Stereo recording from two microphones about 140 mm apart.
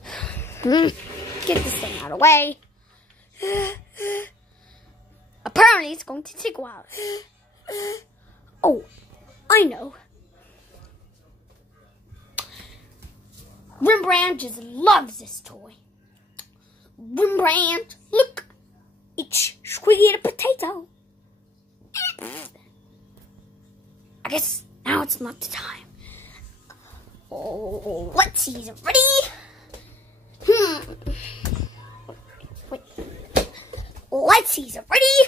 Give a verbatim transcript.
Get this thing out of the way. Apparently, it's going to take a while. Oh, I know. Rembrandt just loves this toy. Rembrandt, look, it's Squiggy the potato. I guess now it's not the time. Oh, let's see, is it ready? Hmm. Wait. Let's see, is it ready?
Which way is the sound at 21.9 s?
20° left (ahead or behind).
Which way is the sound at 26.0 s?
15° left (ahead or behind).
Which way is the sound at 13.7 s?
10° left (ahead or behind).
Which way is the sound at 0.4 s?
20° left (ahead or behind).